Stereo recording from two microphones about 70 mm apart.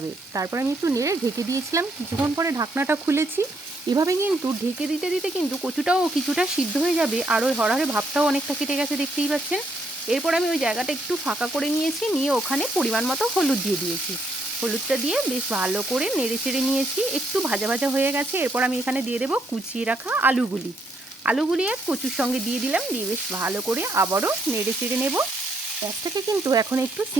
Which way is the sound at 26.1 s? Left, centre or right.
Right.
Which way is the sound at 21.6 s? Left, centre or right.
Centre.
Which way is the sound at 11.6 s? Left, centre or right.
Centre.